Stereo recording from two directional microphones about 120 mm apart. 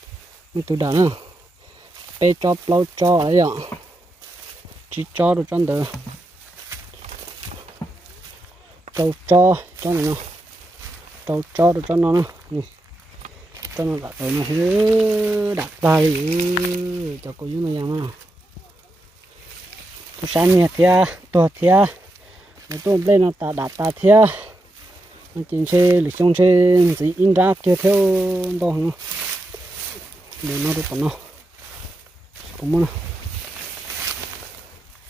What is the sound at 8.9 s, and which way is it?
Speech, 25° right (ahead or behind).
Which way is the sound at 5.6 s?
25° right (ahead or behind).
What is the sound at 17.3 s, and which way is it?
Speech, 30° right (ahead or behind).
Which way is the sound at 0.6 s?
25° right (ahead or behind).